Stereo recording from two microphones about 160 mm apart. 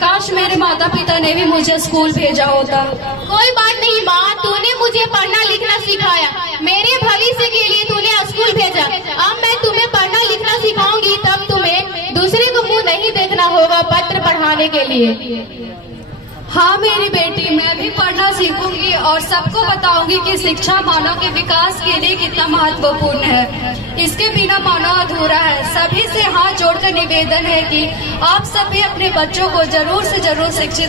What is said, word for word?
काश मेरे माता पिता ने भी मुझे स्कूल भेजा होता। कोई बात नहीं माँ, तूने मुझे पढ़ना लिखना सिखाया, मेरे भविष्य के लिए तूने स्कूल भेजा। अब मैं तुम्हें पढ़ना लिखना सिखाऊंगी, तब तुम्हें दूसरे को मुंह नहीं देखना होगा पत्र पढ़ाने के लिए। हाँ मेरी बेटी, मैं भी पढ़ना सीखूंगी और सबको बताऊंगी कि शिक्षा मानव के विकास के लिए कितना महत्वपूर्ण है। इसके बिना मानव अधूरा है। सभी से हाथ जोड़कर निवेदन है कि आप सभी अपने बच्चों को जरूर से जरूर शिक्षित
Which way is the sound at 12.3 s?
20° left (ahead or behind).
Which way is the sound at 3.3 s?
25° left (ahead or behind).